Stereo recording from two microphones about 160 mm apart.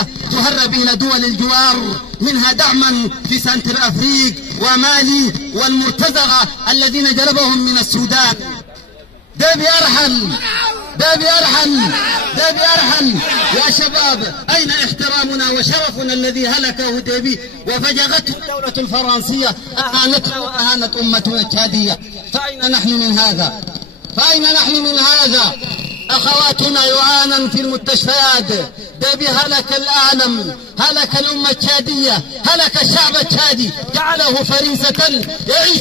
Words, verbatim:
تهرب إلى دول الجوار منها دعما في سنتر أفريق ومالي والمرتزقة الذين جلبهم من السودان. ده بيرحل ده بيرحل ده بيرحل يا شباب. أين احترامنا وشرفنا الذي هلكه ديبي وفجغته الدولة الفرنسية أهانتنا وأهانت أمتنا التشادية؟ فأين نحن من هذا؟ فأين نحن من هذا؟ أخواتنا يعانن في المستشفيات. ديبي هلك العالم، هلك الأمة التشادية، هلك الشعب التشادي، جعله فريسة يعيش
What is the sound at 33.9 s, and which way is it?
Speech, 15° left (ahead or behind).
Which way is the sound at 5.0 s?
40° left (ahead or behind).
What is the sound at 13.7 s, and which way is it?
A man's voice, 65° left (ahead or behind).